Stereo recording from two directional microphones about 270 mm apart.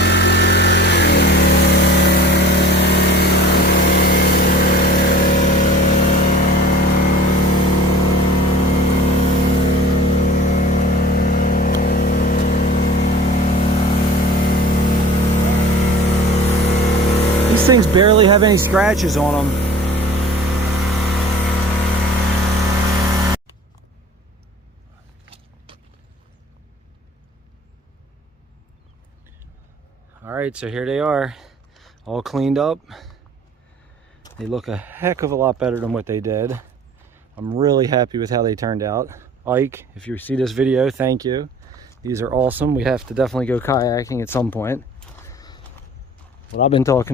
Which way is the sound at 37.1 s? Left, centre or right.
Centre.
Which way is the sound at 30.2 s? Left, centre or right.
Centre.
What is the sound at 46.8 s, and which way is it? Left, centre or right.
Speech, centre.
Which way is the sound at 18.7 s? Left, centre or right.
Centre.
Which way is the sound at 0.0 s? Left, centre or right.
Left.